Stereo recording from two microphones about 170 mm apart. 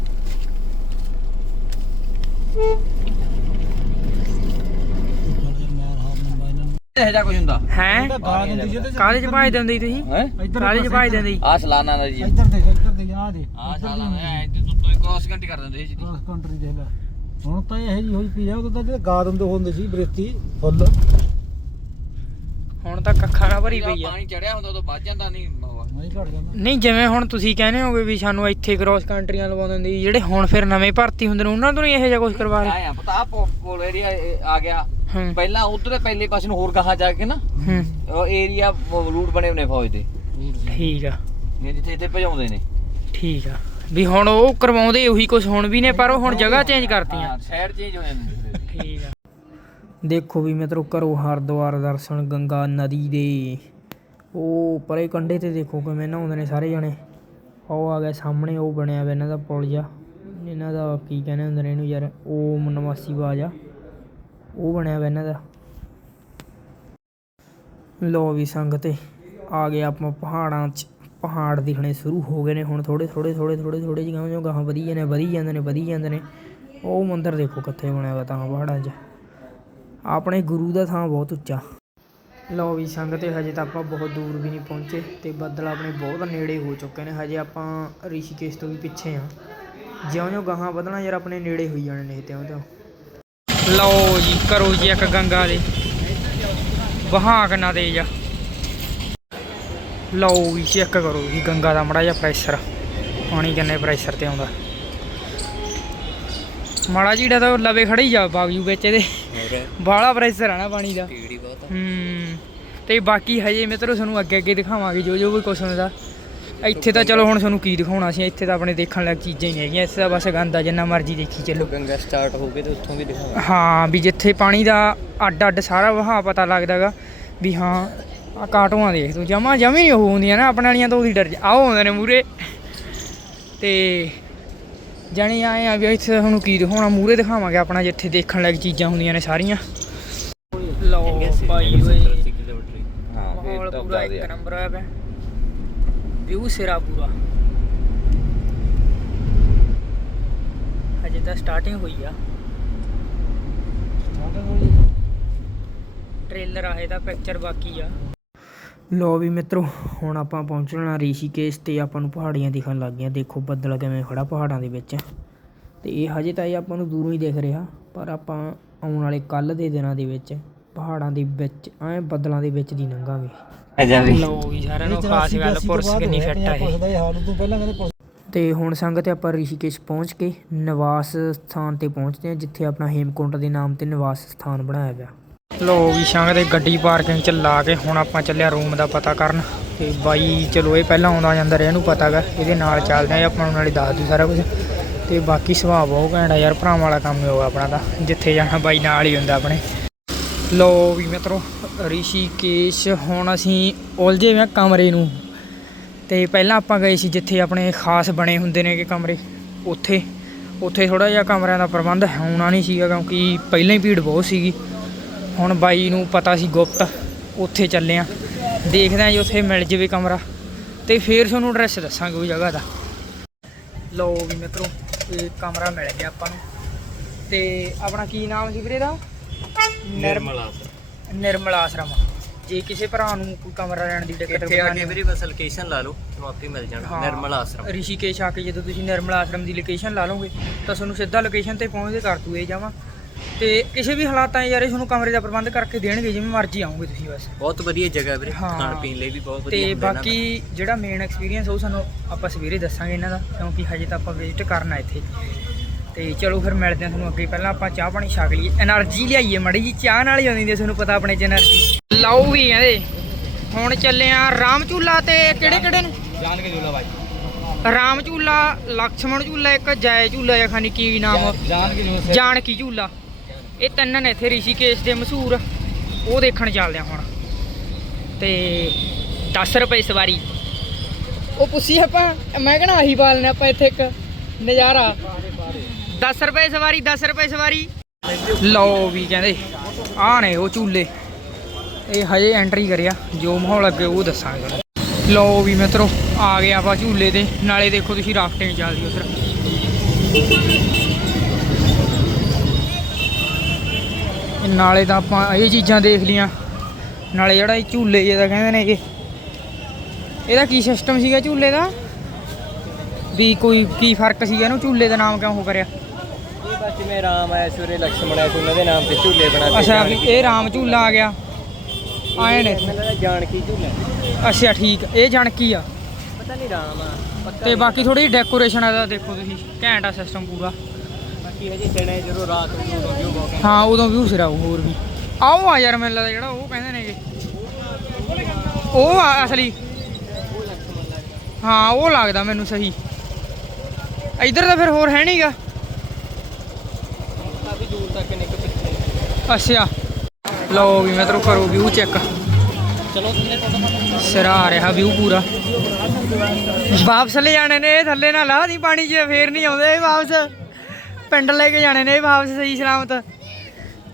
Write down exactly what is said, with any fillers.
ਇਹਦਾ ਕੁਝ ਹੁੰਦਾ ਹੈ ਕਾਲੇ ਚ ਭਾਜ ਦਿੰਦੇ ਤੁਸੀਂ ਕਾਲੇ ਚ ਭਾਜ ਦਿੰਦੇ ਆ ਸਲਾਨਾ ਦਾ ਜੀ ਇੱਧਰ ਦੇਖ ਇੱਧਰ ਦੇਖ ਆ ਦੇ ਆ ਸਲਾਨਾ ਐ ਤੂੰ ਕ੍ਰਾਸ ਕੰਟਰੀ ਕਰ ਦਿੰਦੇ ਸੀ ਕ੍ਰਾਸ ਕੰਟਰੀ ਦੇਖ ਲੈ ਹੁਣ ਤਾਂ ਇਹ ਜੀ ਹੋਈ ਪਈ ਆ ਉਦੋਂ ਤਾਂ ਜਿਹੜੇ ਗਾ ਦਿੰਦੇ ਹੁੰਦੇ ਸੀ ਬਰੇਤੀ ਫੁੱਲ ਹੁਣ ਤਾਂ ਕੱਖਾਂ ਨਾਲ ਭਰੀ ਪਈ ਆ ਪਾਣੀ ਚੜਿਆ ਹੁੰਦਾ ਉਦੋਂ ਵੱਜ ਜਾਂਦਾ ਨਹੀਂ ਨਹੀਂ ਘਟ ਜਾਂਦਾ ਨਹੀਂ ਜਿਵੇਂ ਹੁਣ ਤੁਸੀਂ ਕਹਿੰਦੇ ਹੋਗੇ ਵੀ ਸਾਨੂੰ ਇੱਥੇ ਕ੍ਰਾਸ ਕੰਟਰੀਆਂ ਲਵਾਉਂਦੇ ਹੁੰਦੇ ਜਿਹੜੇ ਹੁਣ ਫਿਰ ਨਵੇਂ ਭਰਤੀ ਹੁੰਦੇ ਨੇ ਉਹਨਾਂ ਤੋਂ ਨਹੀਂ ਇਹੋ ਜਿਹਾ ਕੁਝ ਕਰਵਾ ਰਹੇ ਆ ਪਤਾ ਪੋਲ ਏਰੀਆ ਆ ਗਿਆ ਪਹਿਲਾਂ ਉਧਰ ਪਹਿਲੇ ਪਾਸੇ ਨੂੰ ਹੋਰ ਗਾਹਾਂ ਜਾ ਕੇ ਨਾ ਉਹ ਏਰੀਆ ਰੂਟ ਬਣੇ ਹੋਣੇ ਫੌਜ ਦੇ ਠੀਕ ਆ ਜਿੱਥੇ ਇੱਥੇ ਭਜਾਉਂਦੇ ਨੇ ਠੀਕ ਆ ਵੀ ਹੁਣ ਉਹ ਕਰਵਾਉਂਦੇ ਉਹੀ ਕੁਝ ਹੁਣ ਵੀ ਨੇ ਪਰ ਉਹ ਹੁਣ ਜਗ੍ਹਾ ਚੇਂਜ ਕਰਤੀਆਂ ਸਾਈਡ ਚੇਂਜ ਹੋ ਜਾਂਦੇ ਠੀਕ ਆ ਦੇਖੋ ਵੀ ਮਿੱਤਰੋ ਕਰੋ ਹਰਿਦੁਆਰ ਦਰਸ਼ਨ ਗੰਗਾ ਨਦੀ ਦੇ ਉਹ ਪਰੇ ਕੰਢੇ ਤੇ ਦੇਖੋ ਕਿਵੇਂ ਨਹਾਉਂਦੇ ਨੇ ਸਾਰੇ ਜਣੇ ਉਹ ਆ ਗਿਆ ਸਾਹਮਣੇ ਉਹ ਬਣਿਆ ਵਾ ਇਹਨਾਂ ਦਾ ਪੁਲ ਜਿਹਾ ਇਹਨਾਂ ਦਾ ਕੀ ਕਹਿੰਦੇ ਹੁੰਦੇ ਨੇ ਇਹਨੂੰ ਯਾਰ ਓਮ ਨਮः ਸ਼ਿਵਾय ਉਹ ਬਣਿਆ ਵਾ ਇਹਨਾਂ ਦਾ ਲੋ ਵੀ ਸੰਗਤੇ ਆ ਗਏ ਆਪਾਂ ਪਹਾੜਾਂ 'ਚ ਪਹਾੜ ਦਿਖਣੇ ਸ਼ੁਰੂ ਹੋ ਗਏ ਨੇ ਹੁਣ ਥੋੜ੍ਹੇ ਥੋੜ੍ਹੇ ਥੋੜ੍ਹੇ ਥੋੜ੍ਹੇ ਥੋੜ੍ਹੇ ਜਿਹਾ ਜਿਉਂ ਗਾਹਾਂ ਵਧੀ ਜਾਂਦੇ ਵਧੀ ਜਾਂਦੇ ਨੇ ਵਧੀ ਜਾਂਦੇ ਨੇ ਉਹ ਮੰਦਿਰ ਦੇਖੋ ਕਿੱਥੇ ਬਣਿਆ ਵਾ ਤਾਂ ਪਹਾੜਾਂ 'ਚ ਆਪਣੇ ਗੁਰੂ ਦਾ ਥਾਂ ਬਹੁਤ ਉੱਚਾ ਲਓ ਵੀ ਸੰਗਤੇ ਹਜੇ ਤਾਂ ਆਪਾਂ ਬਹੁਤ ਦੂਰ ਵੀ ਨਹੀਂ ਪਹੁੰਚੇ ਅਤੇ ਬੱਦਲ ਆਪਣੇ ਬਹੁਤ ਨੇੜੇ ਹੋ ਚੁੱਕੇ ਨੇ ਹਜੇ ਆਪਾਂ ਰਿਸ਼ੀਕੇਸ਼ ਤੋਂ ਵੀ ਪਿੱਛੇ ਹਾਂ ਜਿਉਂ ਜਿਉਂ ਗਾਹਾਂ ਵਧਣਾ ਯਾਰ ਆਪਣੇ ਨੇੜੇ ਹੋਈ ਜਾਣੇ ਨੇ ਤਿਉਂ ਤਿਉਂ ਲਓ ਜੀ ਕਰੋ ਜੀ ਇੱਕ ਗੰਗਾ ਦੇ ਵਹਾਅ ਕਿੰਨਾ ਤੇਜ਼ ਆ ਲਓ ਵੀ ਚੈੱਕ ਕਰੋ ਜੀ ਗੰਗਾ ਦਾ ਮਾੜਾ ਜਿਹਾ ਪ੍ਰੈਸ਼ਰ ਪਾਣੀ ਕਿੰਨੇ ਪ੍ਰੈਸ਼ਰ 'ਤੇ ਆਉਂਦਾ ਮਾੜਾ ਜਿਹੜਾ ਤਾਂ ਲਵੇ ਖੜੇ ਹੀ ਜਾ ਬਾਗਜੂ ਵਿੱਚ ਇਹਦੇ ਬਾਹਲਾ ਪ੍ਰੈਸ਼ਰ ਆ ਨਾ ਪਾਣੀ ਦਾ ਹੂੰ ਅਤੇ ਬਾਕੀ ਹਜੇ ਮਿੱਤਰੋ ਤੁਹਾਨੂੰ ਅੱਗੇ ਅੱਗੇ ਦਿਖਾਵਾਂਗੇ ਜੋ ਜੋ ਵੀ ਕੁਛ ਹੁੰਦਾ ਇੱਥੇ ਤਾਂ ਚਲੋ ਹੁਣ ਤੁਹਾਨੂੰ ਕੀ ਦਿਖਾਉਣਾ ਸੀ ਇੱਥੇ ਤਾਂ ਆਪਣੇ ਦੇਖਣ ਲੱਗ ਚੀਜ਼ਾਂ ਹੀ ਹੈਗੀਆਂ ਇੱਥੇ ਤਾਂ ਬਸ ਗੰਦਾ ਜਿੰਨਾ ਮਰਜ਼ੀ ਦੇਖੀ ਚੱਲੋ ਗੰਗਾ ਸਟਾਰਟ ਹੋ ਗਏ ਅਤੇ ਉੱਥੋਂ ਵੀ ਦਿਖਾਵਾਂਗੇ ਹਾਂ ਵੀ ਜਿੱਥੇ ਪਾਣੀ ਦਾ ਅੱਡ ਅੱਡ ਸਾਰਾ ਵਹਾਅ ਪਤਾ ਲੱਗਦਾ ਗਾ ਵੀ ਹਾਂ ਆਹ ਕਾਟੋਆਂ ਦੇਖ ਤੂੰ ਜਮਾ ਜਮੀ ਨਹੀਂ ਉਹ ਹੁੰਦੀਆਂ ਨਾ ਆਪਣੇ ਵਾਲੀਆਂ ਤਾਂ ਉਹਦੀ ਡਰ ਆਓ ਆਉਂਦੇ ਨੇ ਮੂਹਰੇ ਅਤੇ ਜਾਣੀ ਆਏ ਆ ਵੀ ਇੱਥੇ ਤੁਹਾਨੂੰ ਕੀ ਦਿਖਾਉਣਾ ਮੂਹਰੇ ਦਿਖਾਵਾਂਗੇ ਆਪਣਾ ਜਿੱਥੇ ਦੇਖਣ ਲੱਗ ਚੀਜ਼ਾਂ ਹੁੰਦੀਆਂ ਨੇ ਸਾਰੀਆਂ ਲਓ ਭਾਈ ਓਏ ਮਾਹੌਲ ਪੂਰਾ ਇੱਕ ਨੰਬਰ ਹੋਇਆ ਪਿਆ ਵਿਊ ਸਿਰਾ ਪੂਰਾ ਹਜੇ ਤਾਂ ਸਟਾਰਟਿੰਗ ਹੋਈ ਆ ਟ੍ਰੇਲਰ ਆਏ ਤਾਂ ਪਿਕਚਰ ਬਾਕੀ ਆ ਲੋ ਵੀ ਮਿੱਤਰੋ ਹੁਣ ਆਪਾਂ ਪਹੁੰਚਣਾ ਰਿਸ਼ੀਕੇਸ਼ ਅਤੇ ਆਪਾਂ ਨੂੰ ਪਹਾੜੀਆਂ ਦਿਖਣ ਲੱਗ ਗਈਆਂ ਦੇਖੋ ਬੱਦਲ ਕਿਵੇਂ ਖੜਾ ਪਹਾੜਾਂ ਦੇ ਵਿੱਚ ਅਤੇ ਇਹ ਹਜੇ ਤਾਂ ਇਹ ਆਪਾਂ ਨੂੰ ਦੂਰੋਂ ਹੀ ਦਿਖ ਰਿਹਾ ਪਰ ਆਪਾਂ ਆਉਣ ਵਾਲੇ ਕੱਲ੍ਹ ਦੇ ਦਿਨਾਂ ਦੇ ਵਿੱਚ ਪਹਾੜਾਂ ਦੇ ਵਿੱਚ ਐਂ ਬੱਦਲਾਂ ਦੇ ਵਿੱਚ ਦੀ ਲੰਘਾਂਗੇ ਲਓ ਵੀ ਸਾਰਿਆਂ ਨੂੰ ਖਾਸ ਗੱਲ ਪੁਰਸ ਕਿੰਨੀ ਫਿੱਟ ਆ ਇਹ ਅਤੇ ਹੁਣ ਸੰਗਤ ਆਪਾਂ ਰਿਸ਼ੀਕੇਸ਼ ਪਹੁੰਚ ਕੇ ਨਿਵਾਸ ਸਥਾਨ 'ਤੇ ਪਹੁੰਚਦੇ ਹਾਂ ਜਿੱਥੇ ਆਪਣਾ ਹੇਮਕੁੰਟ ਦੇ ਨਾਮ 'ਤੇ ਨਿਵਾਸ ਸਥਾਨ ਬਣਾਇਆ ਗਿਆ लो भी संग ते गड्डी पार्किंग च ला के हुण आपां चलिया रूम दा पता करन ते बाई चलो ये पहलां आउंदा जांदा रहा इहनूं पता गा इहदे नाल चलदे आ आपां नाले दस दूं सारा कुछ ते बाकी सुभाऽ बहुत घैंट आ यार भरावां वाला कम्म होगा अपना तां जिथे जाना बाई नाल ही हुंदा अपने। लो भी मित्रों ऋषिकेश हुण असीं उलझे वे कमरे नूं ते पहलां आपां गए सी जिथे अपने खास बने हुंदे ने कि कमरे उत्थे उत्थे थोड़ा जिहा कमरिਆਂ ਦਾ प्रबंध होना नहीं सीगा क्योंकि पहलां ही भीड़ बहुत सीगी। हुण बाई नूं पता सी गुप्त उत्थे चले आ देखदे आ जी उत्थे मिल जावे कमरा ते फिर तुहानूं एड्रैस दस्सांगे उस जगह दा। लो भी मित्रों ये कमरा मिल गया आपां नूं ते अपना की नाम सी वीरे दा निर्मल आश्रम निर्मल आश्रम। जे किसी भरा कोई कमरा लैण दी दिक्कत वीरे बस लोकेशन ला लो तुहानूं आपे मिल जाना निर्मल आश्रम ऋषिकेश आके जदों तुसीं निर्मल आश्रम की लोकेशन ला लोगे तो तुहानूं सीधा लोकेशन ते पहुँचदे कर दूए जावां ते किसी भी हालात यार तुहानूं कमरे का प्रबंध करके देणगे जिवें मर्जी आओगे तुसीं बस बहुत वधिया जगह वीरे खाण पीण लई भी बहुत वधिया ते बाकी जिहड़ा मेन एक्सपीरियंस हो सानूं आपां सवेरे दस्सांगे इन्हां दा क्योंकि हजे तां आपां विजिट करना इत्थे ते चलो फिर मिलते हैं तुहानूं अगे। पहलां आपां चाह पानी छक लईए एनर्जी लियाईए मड़ी जी चाह नाल ही आउंदी तुहानूं पता अपने च एनर्जी लाओ भी कहंदे हुण चले आ राम झूला ते किहड़े किहड़े ने जान के झूला भाई राम झूला लक्ष्मण झूला एक जय झूला या खानी की नाम जानकी झूला ये तिन्न ने इत्थे ऋषिकेश दे मशहूर वो देखण चलदे आ हुण ते दस रुपए सवारी वो पुछी आपां मैं कहना आही पालने आपां इत्थे एक नज़ारा दस रुपए सवारी दस रुपए सवारी। लो भी कहंदे आ ने वो झूले ये हजे एंट्री करिया जो माहौल अगे वो दसांगे। लो भी मित्रों आ गए आप झूले ते नाले देखो तुसीं राफ्टिंग चलदी उधर नाले तां आपां ये चीज़ां देख लियां नाले जिहड़ा झूले जिहदा कहंदे ने कि इहदा की सिस्टम सीगा झूले दा भी कोई की फर्क सीगा इहनूं झूले दा नाम क्यों हो करिया जिवें राम ऐश्वर्य लक्ष्मण ऐ उन्हां दे नाम ते झूले बना अच्छा ये राम झूला आ गया आए ने जानकी झूला अच्छा ठीक ये जानकी आ पता नहीं राम आ ते बाकी थोड़ी डेकोरेशन दा देखो तुसीं घैंट आ सिस्टम पूरा बाकी हजे दिने जदों रात नूं व्यू बहुत हाँ उदों व्यू सिरा होर भी आओ आ यार मैनूं लगदा जिहड़ा वो कहंदे ने कि ओह आ असली हाँ वो लगदा मैनूं सही इधर तो फिर होर है नहीं गा काफ़ी दूर तक निकल अच्छा। लो भी मित्रों करो व्यू चेक चलो सिरा आ रहा व्यू पूरा वापस ले जाने ने थले ना ला दी पानी च फिर नहीं आते वापस पिंड लेके जाने ने वापस सही सलामत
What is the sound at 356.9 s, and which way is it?
A man's voice, 20° left (ahead or behind).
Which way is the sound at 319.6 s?
15° left (ahead or behind).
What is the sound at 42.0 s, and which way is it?
Speech, 30° left (ahead or behind).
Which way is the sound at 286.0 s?
10° left (ahead or behind).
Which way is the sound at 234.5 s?
20° left (ahead or behind).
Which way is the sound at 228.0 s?
15° left (ahead or behind).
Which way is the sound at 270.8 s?
25° left (ahead or behind).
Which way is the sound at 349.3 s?
15° left (ahead or behind).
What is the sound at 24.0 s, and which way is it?
Speech, 50° left (ahead or behind).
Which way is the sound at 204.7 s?
30° left (ahead or behind).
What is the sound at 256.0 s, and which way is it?
Speech, 10° left (ahead or behind).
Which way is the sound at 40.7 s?
5° left (ahead or behind).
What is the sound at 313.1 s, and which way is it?
Speech, 35° left (ahead or behind).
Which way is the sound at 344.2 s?
5° left (ahead or behind).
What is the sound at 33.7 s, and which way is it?
Speech, 40° left (ahead or behind).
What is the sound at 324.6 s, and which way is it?
Speech, 30° left (ahead or behind).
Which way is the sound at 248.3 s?
5° right (ahead or behind).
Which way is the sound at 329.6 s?
5° left (ahead or behind).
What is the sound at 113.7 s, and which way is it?
Speech, 15° left (ahead or behind).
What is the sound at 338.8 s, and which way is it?
Speech, 10° left (ahead or behind).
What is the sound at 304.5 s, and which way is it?
Speech, 20° left (ahead or behind).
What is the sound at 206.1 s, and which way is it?
Speech, 15° left (ahead or behind).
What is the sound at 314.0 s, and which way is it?
Speech, 20° left (ahead or behind).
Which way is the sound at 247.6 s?
25° left (ahead or behind).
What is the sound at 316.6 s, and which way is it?
Speech, 20° right (ahead or behind).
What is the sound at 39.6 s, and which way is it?
Speech, 45° left (ahead or behind).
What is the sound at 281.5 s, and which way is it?
Speech, 50° left (ahead or behind).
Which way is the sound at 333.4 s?
30° left (ahead or behind).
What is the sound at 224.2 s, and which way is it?
Speech, 25° right (ahead or behind).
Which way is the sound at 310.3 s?
20° left (ahead or behind).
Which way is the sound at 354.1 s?
15° left (ahead or behind).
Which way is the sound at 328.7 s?
15° left (ahead or behind).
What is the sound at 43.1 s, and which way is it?
Speech, 5° left (ahead or behind).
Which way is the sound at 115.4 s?
20° left (ahead or behind).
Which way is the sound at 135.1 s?
20° left (ahead or behind).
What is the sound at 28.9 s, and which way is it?
Speech, 30° right (ahead or behind).